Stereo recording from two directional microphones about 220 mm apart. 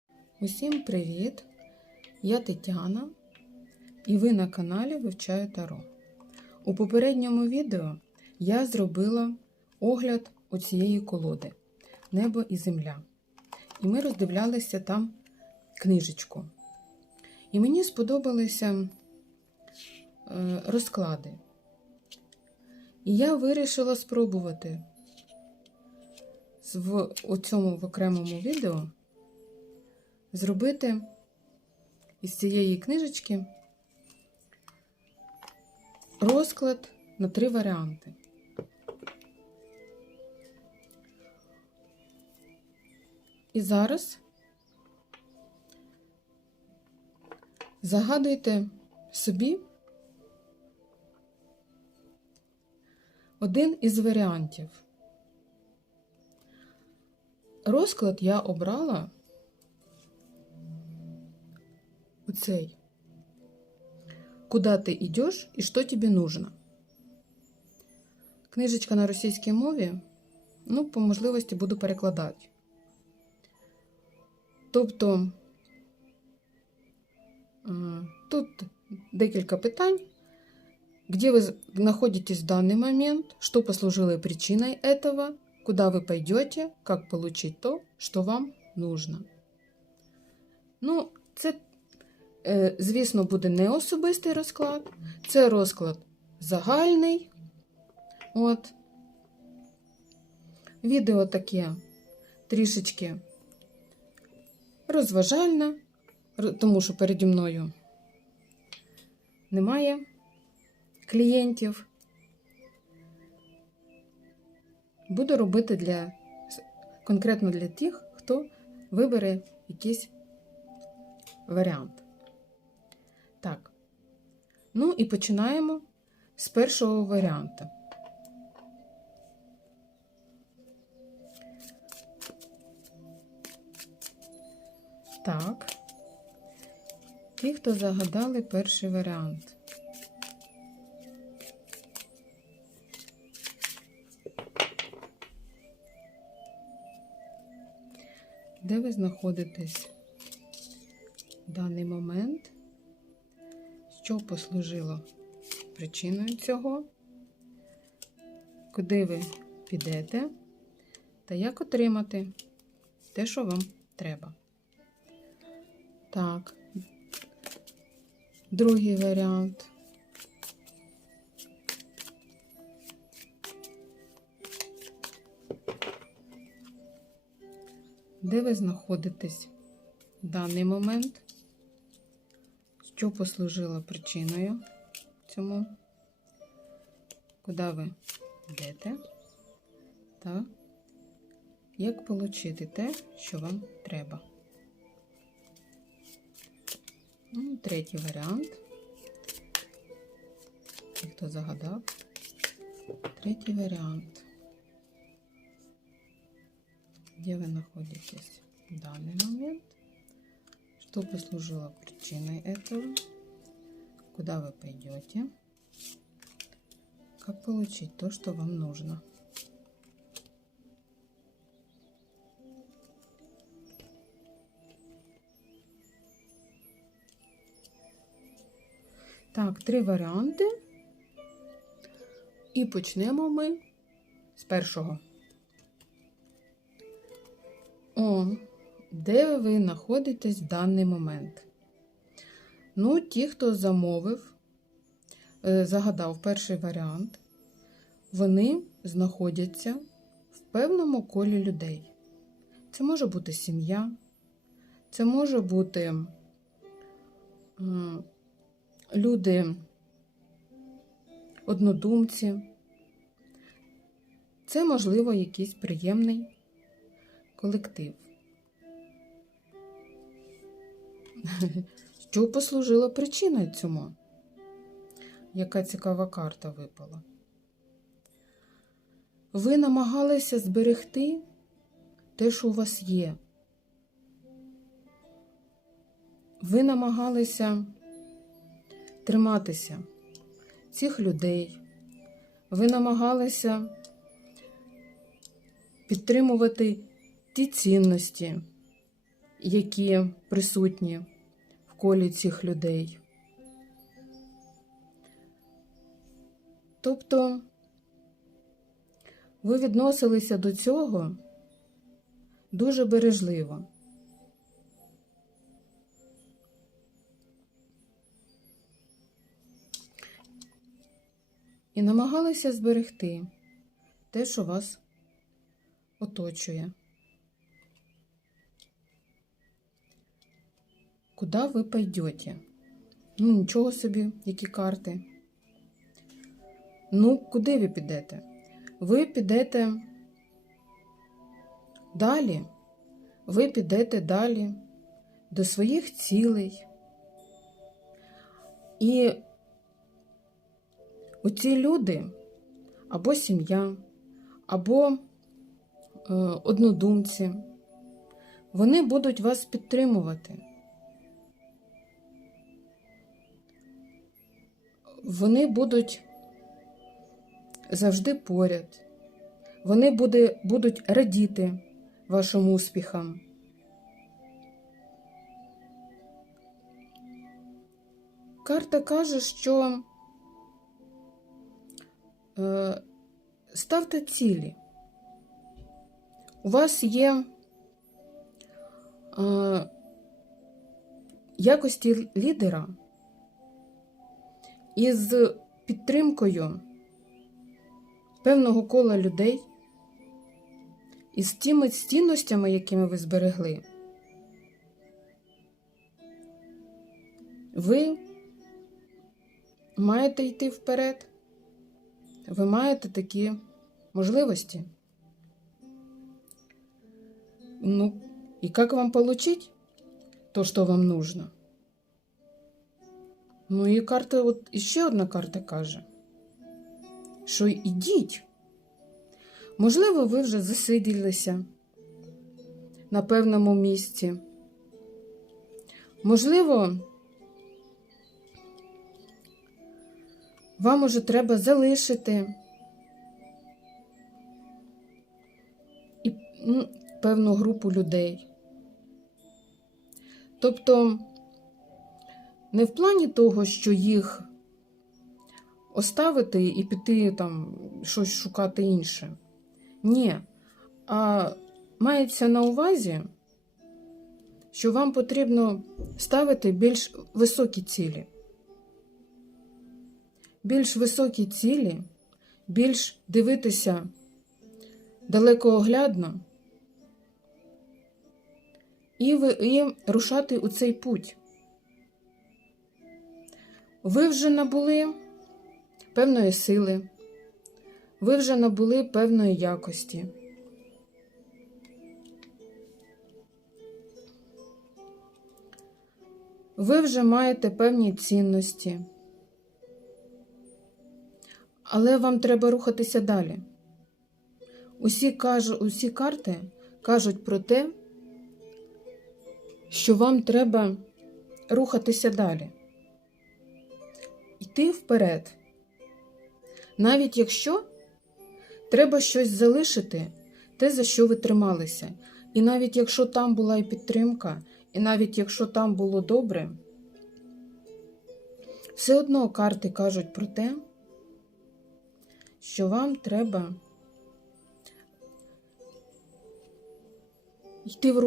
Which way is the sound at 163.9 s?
5° right (ahead or behind).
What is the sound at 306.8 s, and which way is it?
A woman's voice, 15° right (ahead or behind).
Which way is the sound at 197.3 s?
15° right (ahead or behind).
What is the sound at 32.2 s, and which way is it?
Speech, 15° right (ahead or behind).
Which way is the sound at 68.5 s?
15° right (ahead or behind).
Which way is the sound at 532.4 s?
15° right (ahead or behind).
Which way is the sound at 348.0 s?
15° right (ahead or behind).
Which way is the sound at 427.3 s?
15° right (ahead or behind).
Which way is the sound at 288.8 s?
15° right (ahead or behind).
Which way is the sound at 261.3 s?
15° right (ahead or behind).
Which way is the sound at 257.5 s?
15° right (ahead or behind).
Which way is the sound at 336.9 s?
15° right (ahead or behind).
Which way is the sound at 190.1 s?
10° right (ahead or behind).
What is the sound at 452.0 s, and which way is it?
Speech, 20° right (ahead or behind).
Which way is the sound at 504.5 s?
15° right (ahead or behind).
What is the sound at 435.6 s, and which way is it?
Speech, 15° right (ahead or behind).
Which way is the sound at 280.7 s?
15° right (ahead or behind).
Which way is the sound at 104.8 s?
15° right (ahead or behind).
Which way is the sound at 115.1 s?
15° right (ahead or behind).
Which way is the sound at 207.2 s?
15° right (ahead or behind).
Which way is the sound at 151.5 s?
10° right (ahead or behind).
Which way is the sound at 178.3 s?
10° right (ahead or behind).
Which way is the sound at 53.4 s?
20° right (ahead or behind).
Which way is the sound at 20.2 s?
15° right (ahead or behind).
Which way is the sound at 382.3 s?
15° right (ahead or behind).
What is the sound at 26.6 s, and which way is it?
Speech, 15° right (ahead or behind).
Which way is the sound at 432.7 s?
15° right (ahead or behind).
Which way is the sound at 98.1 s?
15° right (ahead or behind).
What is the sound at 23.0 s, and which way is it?
Speech, 15° right (ahead or behind).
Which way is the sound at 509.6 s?
20° right (ahead or behind).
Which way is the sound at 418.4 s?
15° right (ahead or behind).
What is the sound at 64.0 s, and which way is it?
Speech, 15° right (ahead or behind).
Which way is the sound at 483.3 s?
15° right (ahead or behind).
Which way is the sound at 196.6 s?
Centre (ahead or behind).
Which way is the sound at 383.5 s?
15° right (ahead or behind).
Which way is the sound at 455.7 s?
15° right (ahead or behind).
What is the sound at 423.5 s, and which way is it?
Speech, 15° right (ahead or behind).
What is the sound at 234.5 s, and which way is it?
Speech, 10° right (ahead or behind).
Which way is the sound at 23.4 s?
15° right (ahead or behind).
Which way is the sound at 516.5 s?
15° right (ahead or behind).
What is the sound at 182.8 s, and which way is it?
Speech, 10° right (ahead or behind).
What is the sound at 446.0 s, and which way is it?
Speech, 20° right (ahead or behind).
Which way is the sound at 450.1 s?
20° right (ahead or behind).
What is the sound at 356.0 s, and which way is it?
Speech, 20° right (ahead or behind).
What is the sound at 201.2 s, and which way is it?
Speech, 15° right (ahead or behind).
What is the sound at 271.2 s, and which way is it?
Speech, 15° right (ahead or behind).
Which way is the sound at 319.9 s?
10° right (ahead or behind).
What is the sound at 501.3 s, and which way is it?
A woman's voice, 15° right (ahead or behind).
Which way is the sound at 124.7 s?
15° right (ahead or behind).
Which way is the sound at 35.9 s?
15° right (ahead or behind).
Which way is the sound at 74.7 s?
15° right (ahead or behind).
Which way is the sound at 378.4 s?
15° right (ahead or behind).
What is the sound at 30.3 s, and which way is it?
Speech, 15° right (ahead or behind).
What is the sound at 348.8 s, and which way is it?
Speech, 10° right (ahead or behind).